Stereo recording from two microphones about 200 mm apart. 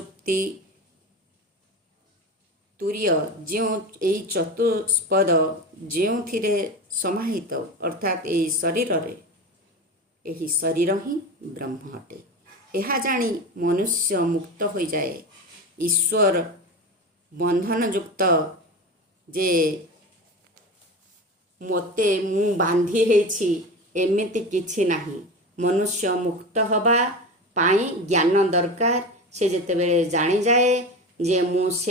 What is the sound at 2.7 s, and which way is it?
Speech, 45° right (ahead or behind).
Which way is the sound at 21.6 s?
40° right (ahead or behind).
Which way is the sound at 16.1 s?
50° right (ahead or behind).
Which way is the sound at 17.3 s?
45° right (ahead or behind).